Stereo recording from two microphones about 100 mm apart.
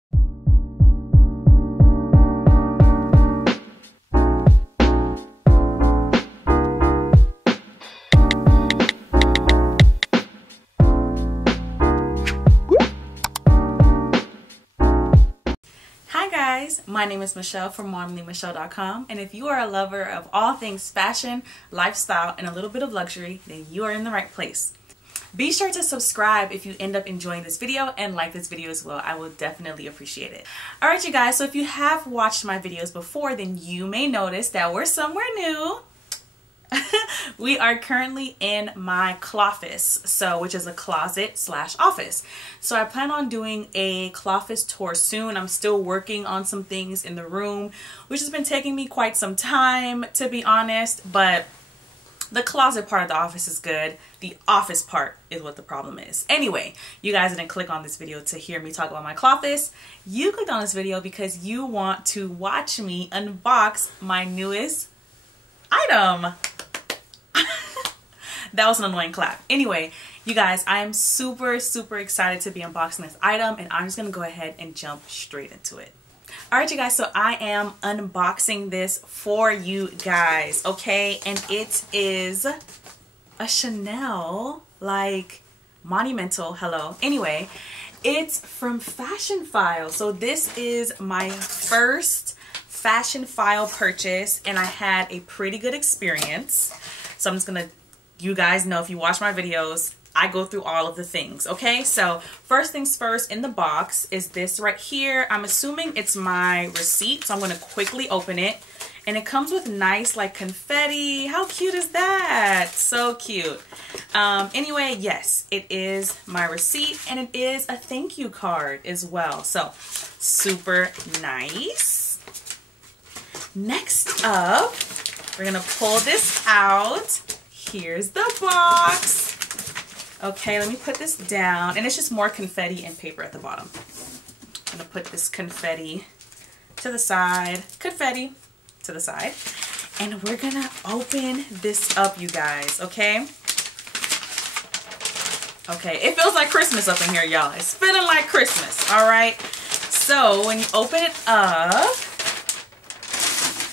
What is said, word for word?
My name is Michelle from Momly Michelle dot com, and if you are a lover of all things fashion, lifestyle, and a little bit of luxury, then you are in the right place. Be sure to subscribe if you end up enjoying this video, and like this video as well. I will definitely appreciate it. Alright you guys, so if you have watched my videos before, then you may notice that we're somewhere new. We are currently in my cloffice, so which is a closet slash office. So I plan on doing a cloffice tour soon. I'm still working on some things in the room, which has been taking me quite some time, to be honest, but the closet part of the office is good. The office part is what the problem is. Anyway, you guys didn't click on this video to hear me talk about my cloffice. You clicked on this video because you want to watch me unbox my newest item. That was an annoying clap. Anyway, you guys, I am super, super excited to be unboxing this item, and I'm just going to go ahead and jump straight into it. Alright you guys, so I am unboxing this for you guys, okay? And it is a Chanel, like, monumental, hello. Anyway, it's from Fashionphile. So this is my first Fashionphile purchase, and I had a pretty good experience. So I'm just going to, you guys know if you watch my videos, I go through all of the things, okay? So first things first, in the box is this right here. I'm assuming it's my receipt, so I'm going to quickly open it. And it comes with nice like confetti. How cute is that? So cute. Um, anyway, yes, it is my receipt, and it is a thank you card as well. So super nice. Next up, we're going to pull this out. Here's the box. Okay, let me put this down. And it's just more confetti and paper at the bottom. I'm going to put this confetti to the side. Confetti to the side. And we're going to open this up, you guys. Okay? Okay, it feels like Christmas up in here, y'all. It's feeling like Christmas. All right? So, when you open it up,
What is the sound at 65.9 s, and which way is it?
Finger snapping, centre (ahead or behind).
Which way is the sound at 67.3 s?
Centre (ahead or behind).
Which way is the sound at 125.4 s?
5° left (ahead or behind).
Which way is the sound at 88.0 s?
Centre (ahead or behind).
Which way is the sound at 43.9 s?
Centre (ahead or behind).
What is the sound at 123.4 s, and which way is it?
Speech, centre (ahead or behind).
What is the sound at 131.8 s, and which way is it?
Speech, centre (ahead or behind).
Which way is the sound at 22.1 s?
Centre (ahead or behind).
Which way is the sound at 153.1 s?
30° left (ahead or behind).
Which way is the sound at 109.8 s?
Centre (ahead or behind).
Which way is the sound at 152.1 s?
15° left (ahead or behind).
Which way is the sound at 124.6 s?
10° left (ahead or behind).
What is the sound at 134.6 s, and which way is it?
Speech, centre (ahead or behind).